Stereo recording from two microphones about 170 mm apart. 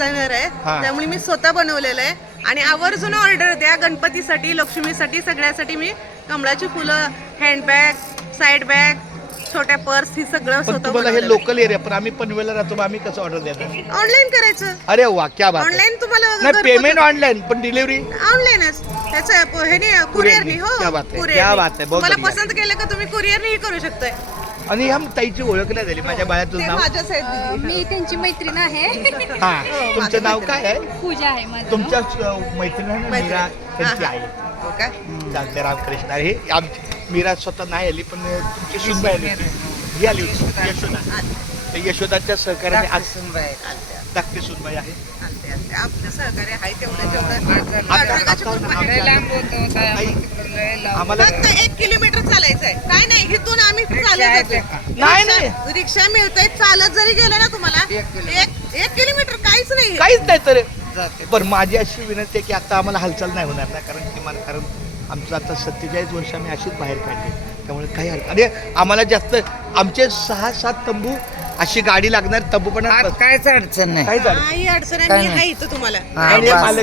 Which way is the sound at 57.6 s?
5° left (ahead or behind).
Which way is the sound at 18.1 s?
20° left (ahead or behind).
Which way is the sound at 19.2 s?
20° left (ahead or behind).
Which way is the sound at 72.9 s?
70° left (ahead or behind).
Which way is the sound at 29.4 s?
5° right (ahead or behind).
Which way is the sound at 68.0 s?
5° right (ahead or behind).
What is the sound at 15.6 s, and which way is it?
A woman's voice, 15° left (ahead or behind).